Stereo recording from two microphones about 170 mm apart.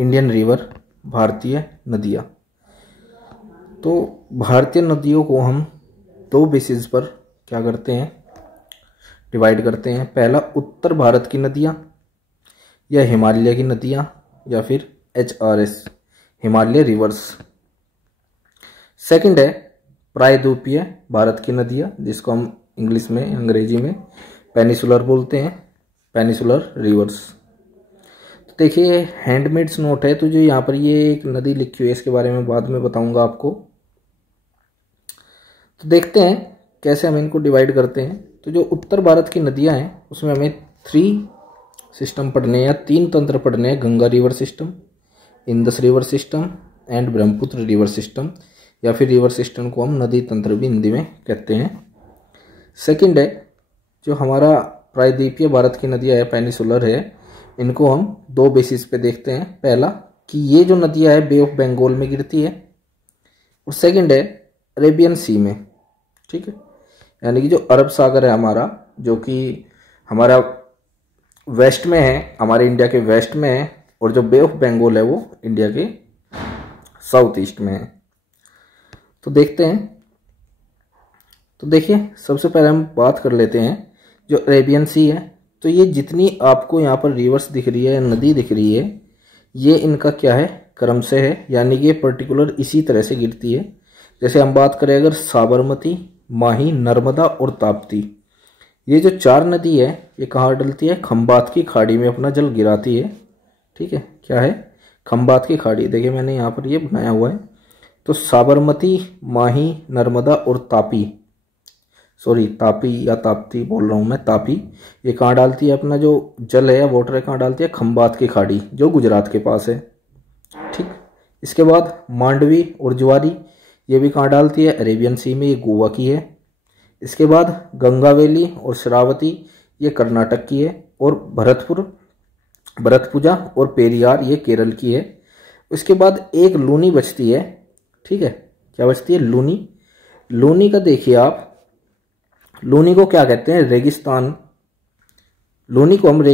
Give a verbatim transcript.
Indian river, भारतीय नदियाँ। तो भारतीय नदियों को हम दो बेसिस पर क्या करते हैं, डिवाइड करते हैं। पहला उत्तर भारत की नदियाँ या हिमालय की नदियाँ या फिर H R S, Himalaya reverse. Second है प्रायद्वीपीय भारत की नदियाँ, जिसको हम इंग्लिश में अंग्रेजी में पेनिसुलर बोलते हैं, पेनिसुलर रिवर्स। तो देखिए हैंडमेड्स नोट है, तो जो यहाँ पर ये एक नदी लिखी हुई है इसके बारे में बाद में बताऊंगा आपको। तो देखते हैं कैसे हम इनको डिवाइड करते हैं। तो जो उत्तर भारत की नदियाँ हैं उसमें हमें थ्री सिस्टम पढ़ने या तीन तंत्र पढ़ने हैं, Ganga river system, Indus river system and Brahmaputra river system, या फिर रिवर सिस्टम को हम नदी तंत्र भी हिंदी में कहते हैं। सेकंड है जो हमारा प्रायद्वीपीय भारत की नदियाँ है, पेनिसुलर है, इनको हम दो बेसिस पे देखते हैं। पहला कि ये जो नदियाँ है बे ऑफ बंगाल में गिरती है, और सेकंड है अरेबियन सी में, ठीक है, यानी कि जो अरब सागर है हमारा, जो कि हमारा वेस्ट में है, हमारे इंडिया के वेस्ट में है, और जो बे ऑफ बंगाल है वो इंडिया के साउथ ईस्ट में है। तो देखते हैं। तो देखिए सबसे पहले हम बात कर लेते हैं जो अरेबियन सी है। तो ये जितनी आपको यहाँ पर रिवर्स दिख रही है, नदी दिख रही है, ये इनका क्या है, क्रम से है, यानी कि पर्टिकुलर इसी तरह से गिरती है। जैसे हम बात करें अगर साबरमती, माही, नर्मदा और ताप्ती, ये जो चार नदी है ये कहाँ डलती है, खंबात की खाड़ी में अपना जल गिराती है, ठीक है। क्या है, खंबात की खाड़ी। देखिए मैंने यहाँ पर ये बनाया हुआ है। तो साबरमती, माही, नर्मदा और तापी, सॉरी तापी या ताप्ती बोल रहा हूँ मैं, तापी, ये कहाँ डालती है अपना जो जल है या वाटर है, कहाँ डालती है, खंबात की खाड़ी जो गुजरात के पास है, ठीक। इसके बाद मांडवी और ज्वारी, ये भी कहाँ डालती है, अरेबियन सी में, ये गोवा की है। इसके बाद गंगावेली और शरावती, ये कर्नाटक की है, और भरतपुर, भरतपुजा और पेरियार, ये केरल की है। उसके बाद एक लूनी बचती है, ठीक है, क्या बचती है, लूनी। लूनी का देखिए आप, लूनी को क्या कहते हैं, रेगिस्तान, लूनी को हम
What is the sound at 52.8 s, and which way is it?
Speech, 25° left (ahead or behind).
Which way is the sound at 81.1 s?
20° left (ahead or behind).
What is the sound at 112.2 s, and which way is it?
Speech, 20° left (ahead or behind).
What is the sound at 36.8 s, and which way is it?
Speech, 25° left (ahead or behind).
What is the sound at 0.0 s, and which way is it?
Speech, 20° left (ahead or behind).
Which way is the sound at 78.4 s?
20° left (ahead or behind).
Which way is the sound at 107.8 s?
25° left (ahead or behind).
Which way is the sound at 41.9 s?
30° left (ahead or behind).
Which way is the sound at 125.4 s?
25° left (ahead or behind).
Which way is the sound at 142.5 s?
20° left (ahead or behind).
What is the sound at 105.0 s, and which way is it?
Speech, 25° left (ahead or behind).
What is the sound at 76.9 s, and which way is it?
Speech, 15° left (ahead or behind).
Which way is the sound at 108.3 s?
25° left (ahead or behind).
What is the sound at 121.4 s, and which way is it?
Speech, 20° left (ahead or behind).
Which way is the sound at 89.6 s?
20° left (ahead or behind).